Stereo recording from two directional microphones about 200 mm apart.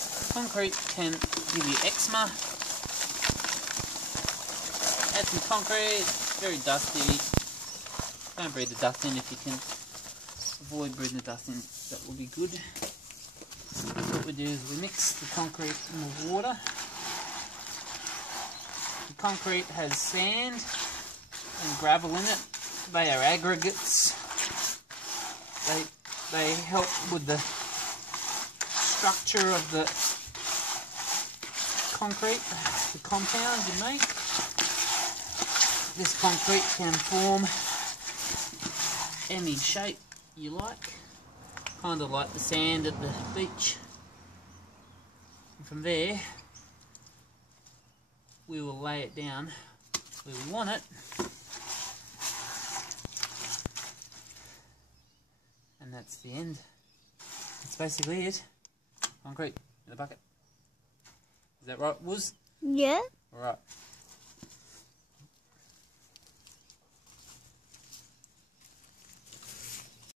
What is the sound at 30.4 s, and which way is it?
Rub, 10° left (ahead or behind).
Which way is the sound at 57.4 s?
10° left (ahead or behind).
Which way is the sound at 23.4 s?
10° left (ahead or behind).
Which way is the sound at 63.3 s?
15° left (ahead or behind).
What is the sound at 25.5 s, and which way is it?
Zipper, 10° left (ahead or behind).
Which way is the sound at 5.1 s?
Centre (ahead or behind).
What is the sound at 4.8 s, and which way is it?
Pigeon, 10° left (ahead or behind).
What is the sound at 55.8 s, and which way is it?
Speech, 15° left (ahead or behind).